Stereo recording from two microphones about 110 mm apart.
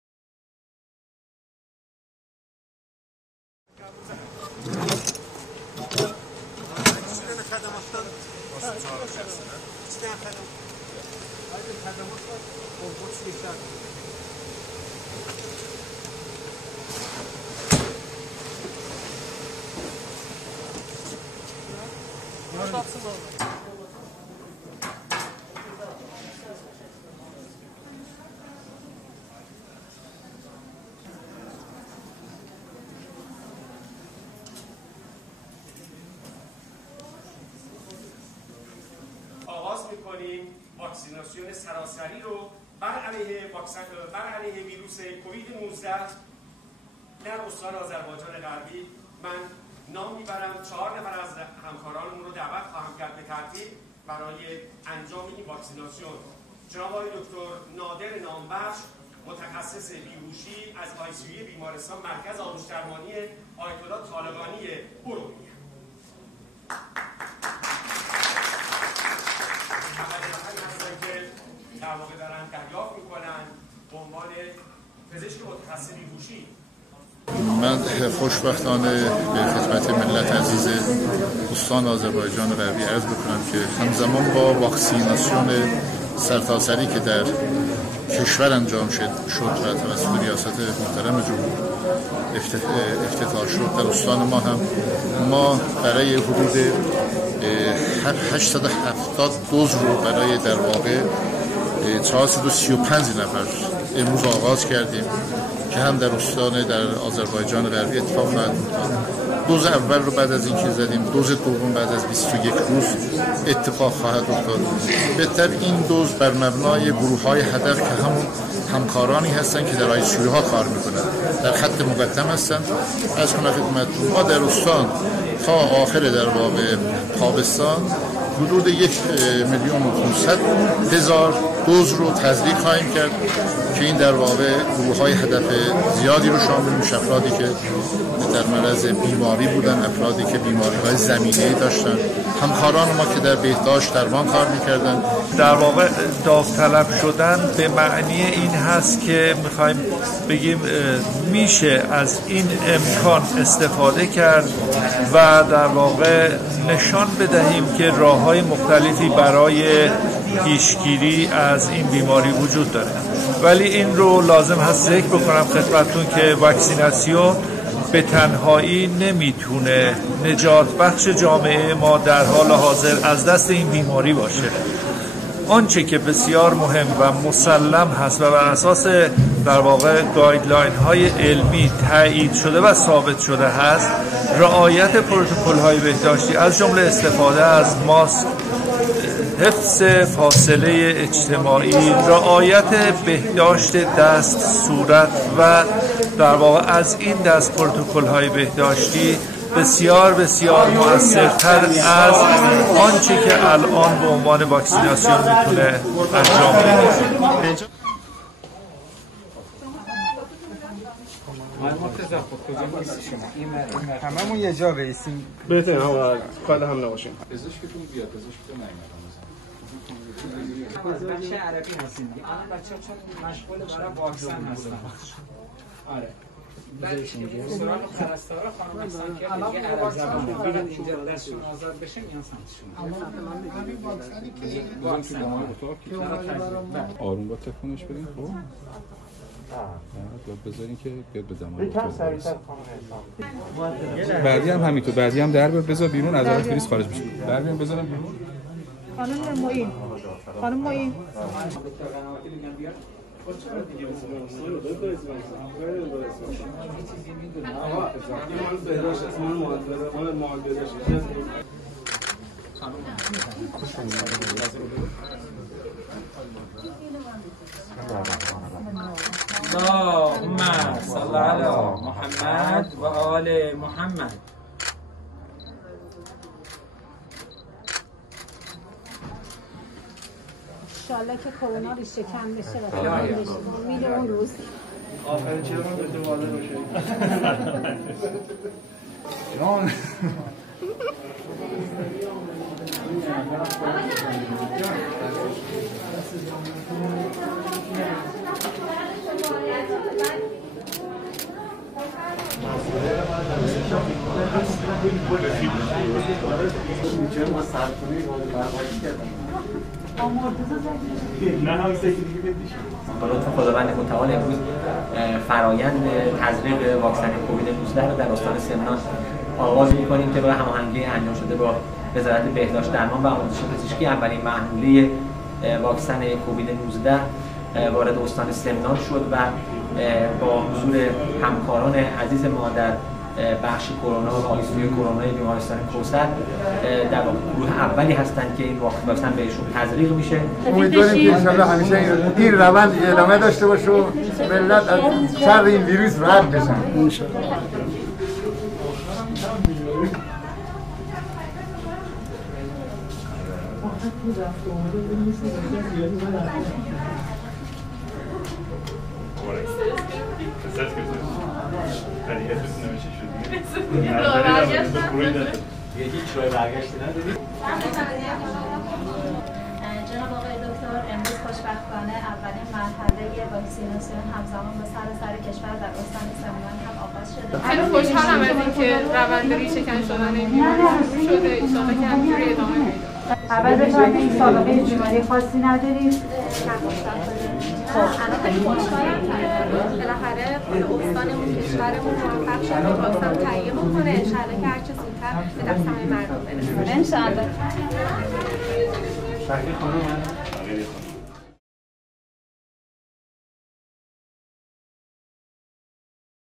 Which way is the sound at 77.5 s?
Centre (ahead or behind).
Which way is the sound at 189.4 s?
5° right (ahead or behind).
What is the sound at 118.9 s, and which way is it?
Speech, 5° right (ahead or behind).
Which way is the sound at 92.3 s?
5° right (ahead or behind).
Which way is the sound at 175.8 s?
5° right (ahead or behind).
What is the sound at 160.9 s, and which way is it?
Speech, 5° right (ahead or behind).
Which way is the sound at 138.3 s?
Centre (ahead or behind).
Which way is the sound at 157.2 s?
Centre (ahead or behind).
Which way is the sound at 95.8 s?
5° right (ahead or behind).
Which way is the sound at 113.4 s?
Centre (ahead or behind).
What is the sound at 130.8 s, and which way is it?
Speech, 5° right (ahead or behind).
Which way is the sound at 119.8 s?
5° right (ahead or behind).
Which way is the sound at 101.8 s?
15° right (ahead or behind).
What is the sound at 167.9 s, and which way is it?
A man's voice, 10° right (ahead or behind).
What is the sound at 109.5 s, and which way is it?
A man's voice, 5° right (ahead or behind).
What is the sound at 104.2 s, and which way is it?
Speech, centre (ahead or behind).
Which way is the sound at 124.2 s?
5° right (ahead or behind).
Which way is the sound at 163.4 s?
5° right (ahead or behind).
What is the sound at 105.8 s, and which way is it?
Speech, 5° right (ahead or behind).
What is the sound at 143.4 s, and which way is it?
A man's voice, centre (ahead or behind).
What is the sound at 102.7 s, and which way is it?
Speech, 5° right (ahead or behind).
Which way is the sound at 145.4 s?
5° right (ahead or behind).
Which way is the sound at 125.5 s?
5° right (ahead or behind).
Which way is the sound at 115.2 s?
5° right (ahead or behind).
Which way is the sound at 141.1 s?
Centre (ahead or behind).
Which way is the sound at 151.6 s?
5° right (ahead or behind).